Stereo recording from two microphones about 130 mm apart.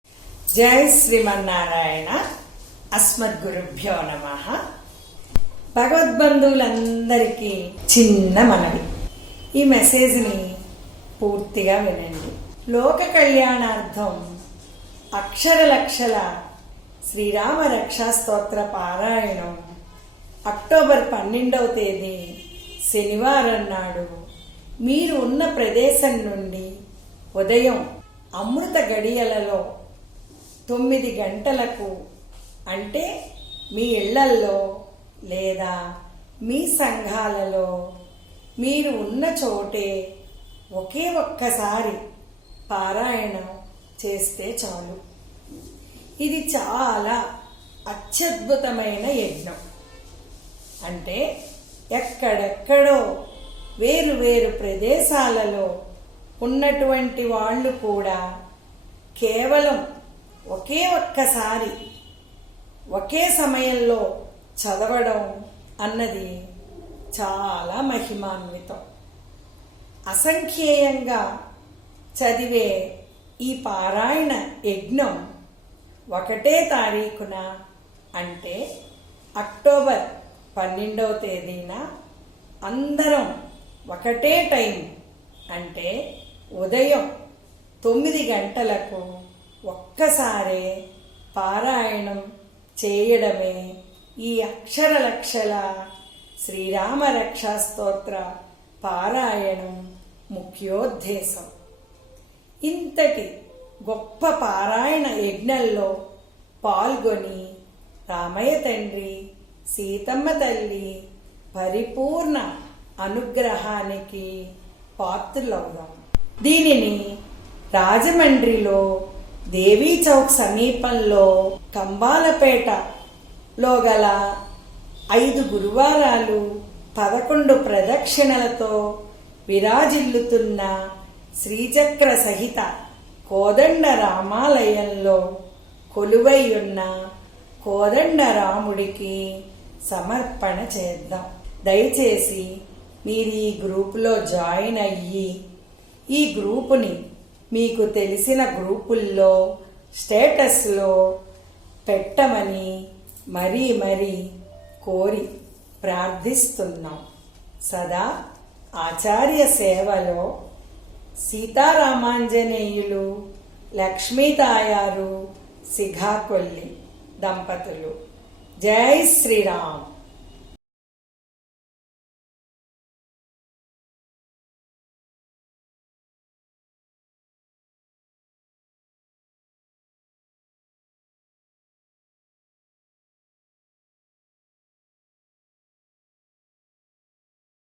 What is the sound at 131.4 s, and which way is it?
A woman's voice, 35° right (ahead or behind).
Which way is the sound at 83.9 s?
35° right (ahead or behind).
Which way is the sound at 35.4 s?
25° right (ahead or behind).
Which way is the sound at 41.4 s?
25° right (ahead or behind).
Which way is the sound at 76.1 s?
25° right (ahead or behind).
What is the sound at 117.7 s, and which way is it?
A woman's voice, 35° right (ahead or behind).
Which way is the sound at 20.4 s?
30° right (ahead or behind).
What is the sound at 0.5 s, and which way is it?
A woman's voice, 35° right (ahead or behind).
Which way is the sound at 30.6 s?
30° right (ahead or behind).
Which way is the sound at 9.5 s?
35° right (ahead or behind).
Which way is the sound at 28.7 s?
30° right (ahead or behind).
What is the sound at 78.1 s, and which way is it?
A woman's voice, 35° right (ahead or behind).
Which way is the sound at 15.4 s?
35° right (ahead or behind).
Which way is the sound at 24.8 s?
35° right (ahead or behind).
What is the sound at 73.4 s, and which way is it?
A woman's voice, 30° right (ahead or behind).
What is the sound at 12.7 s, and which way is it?
A woman's voice, 35° right (ahead or behind).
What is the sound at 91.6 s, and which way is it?
A woman's voice, 30° right (ahead or behind).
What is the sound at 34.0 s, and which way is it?
A woman's voice, 25° right (ahead or behind).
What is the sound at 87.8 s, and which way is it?
A woman's voice, 45° right (ahead or behind).